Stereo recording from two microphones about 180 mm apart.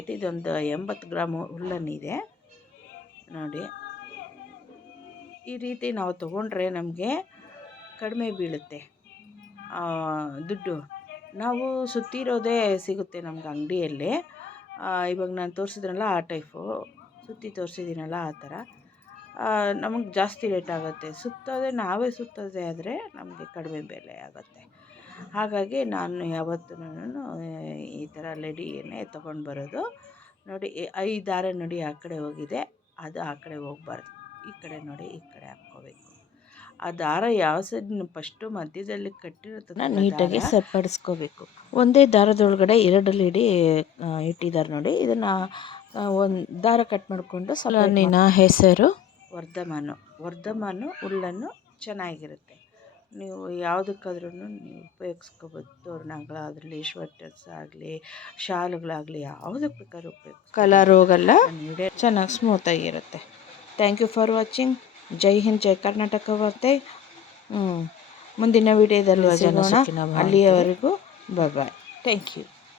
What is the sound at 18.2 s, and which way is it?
Speech, 10° left (ahead or behind).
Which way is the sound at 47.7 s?
50° left (ahead or behind).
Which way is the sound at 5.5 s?
10° left (ahead or behind).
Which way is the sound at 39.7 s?
35° left (ahead or behind).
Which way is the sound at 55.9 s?
10° left (ahead or behind).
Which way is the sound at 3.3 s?
10° left (ahead or behind).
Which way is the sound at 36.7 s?
10° left (ahead or behind).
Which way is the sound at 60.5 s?
45° left (ahead or behind).